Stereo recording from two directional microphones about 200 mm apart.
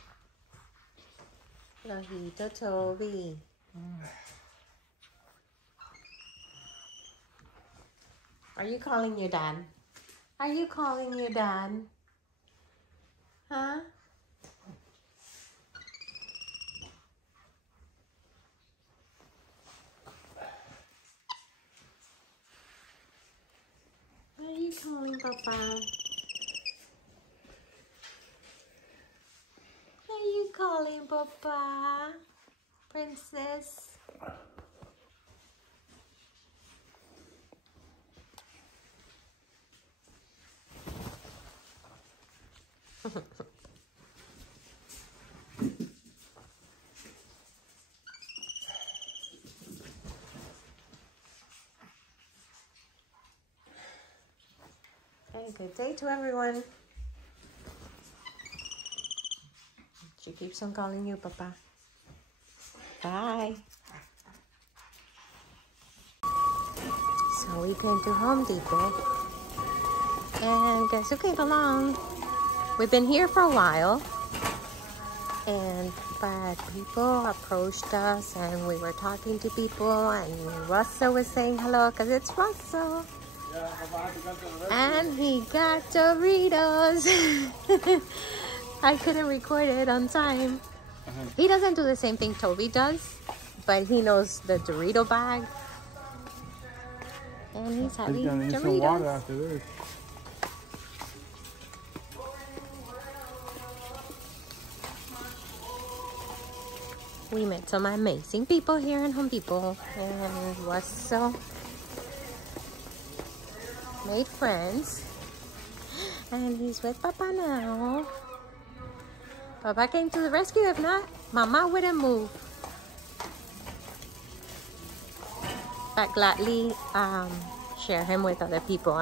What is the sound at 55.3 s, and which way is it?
Speech, 20° left (ahead or behind).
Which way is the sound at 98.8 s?
5° left (ahead or behind).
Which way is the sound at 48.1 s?
25° left (ahead or behind).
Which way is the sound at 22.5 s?
Centre (ahead or behind).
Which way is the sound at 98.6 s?
25° left (ahead or behind).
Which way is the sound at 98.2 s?
Centre (ahead or behind).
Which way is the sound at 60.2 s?
15° left (ahead or behind).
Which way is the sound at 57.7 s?
20° left (ahead or behind).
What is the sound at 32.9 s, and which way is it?
A woman's voice, 25° left (ahead or behind).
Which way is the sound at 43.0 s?
20° left (ahead or behind).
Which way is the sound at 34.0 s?
10° left (ahead or behind).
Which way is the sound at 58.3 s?
35° left (ahead or behind).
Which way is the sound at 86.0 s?
20° left (ahead or behind).